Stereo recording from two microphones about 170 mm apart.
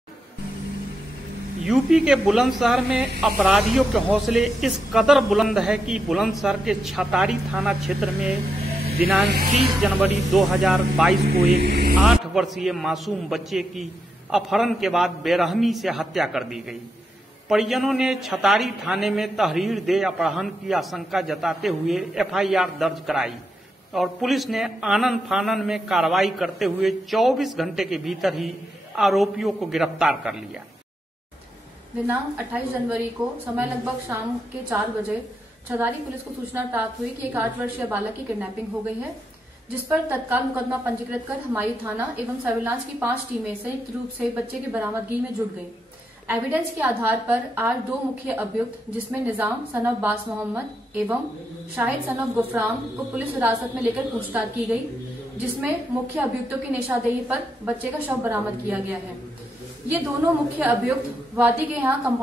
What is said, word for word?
UP के बुलंदशहर में अपराधियों के हौसले इस कदर बुलंद है कि बुलंदशहर के छतारी थाना क्षेत्र में दिनांक तीस जनवरी दो हज़ार बाईस को एक आठ वर्षीय मासूम बच्चे की अपहरण के बाद बेरहमी से हत्या कर दी गई। परिजनों ने छतारी थाने में तहरीर दे अपहरण की आशंका जताते हुए एफ आई आर दर्ज कराई और पुलिस ने आनन फानन में कार्रवाई करते हुए चौबीस घंटे के भीतर ही आरोपियों को गिरफ्तार कर लिया। दिनांक अट्ठाईस जनवरी को समय लगभग शाम के चार बजे छतारी पुलिस को सूचना प्राप्त हुई कि एक आठ वर्षीय बालक की किडनैपिंग हो गई है, जिस पर तत्काल मुकदमा पंजीकृत कर हमारी थाना एवं सर्विलांस की पांच टीमें संयुक्त रूप से बच्चे की बरामदगी में जुट गई। एविडेंस के आधार पर आज दो मुख्य अभियुक्त जिसमें निजाम सन ऑफ बास मोहम्मद एवं शाहिद सन ऑफ गुफरान को पुलिस हिरासत में लेकर पूछताछ की गई, जिसमें मुख्य अभियुक्तों की निशानदेही पर बच्चे का शव बरामद किया गया है। ये दोनों मुख्य अभियुक्त वादी के यहाँ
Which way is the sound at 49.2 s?
10° right (ahead or behind).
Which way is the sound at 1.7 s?
5° right (ahead or behind).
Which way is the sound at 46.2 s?
10° right (ahead or behind).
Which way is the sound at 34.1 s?
15° right (ahead or behind).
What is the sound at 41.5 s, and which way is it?
A woman's voice, 10° right (ahead or behind).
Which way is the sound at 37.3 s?
10° right (ahead or behind).